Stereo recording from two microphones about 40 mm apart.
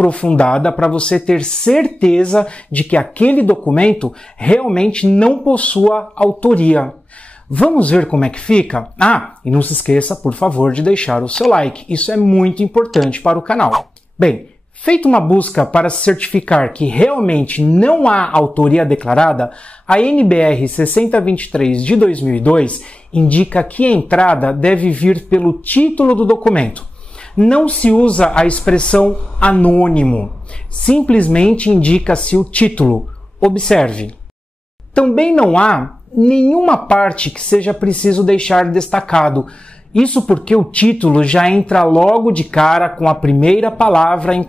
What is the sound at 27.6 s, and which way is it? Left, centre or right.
Speech, left.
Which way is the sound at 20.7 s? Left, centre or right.
Left.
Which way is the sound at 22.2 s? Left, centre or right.
Left.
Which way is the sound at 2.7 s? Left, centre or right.
Left.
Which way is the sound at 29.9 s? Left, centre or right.
Left.